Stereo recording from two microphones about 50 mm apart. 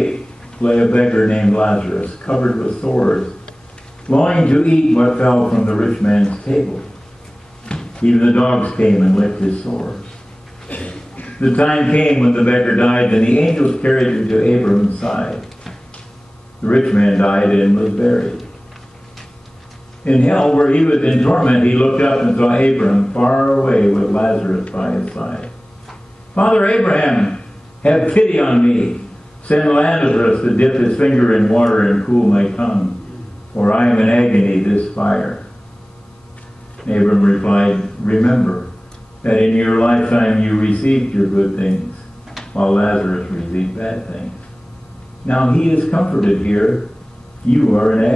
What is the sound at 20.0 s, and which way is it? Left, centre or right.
A man's voice, left.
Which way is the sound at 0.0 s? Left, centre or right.
Centre.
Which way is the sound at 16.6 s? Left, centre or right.
Left.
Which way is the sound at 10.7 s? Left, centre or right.
Left.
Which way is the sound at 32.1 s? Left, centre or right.
Centre.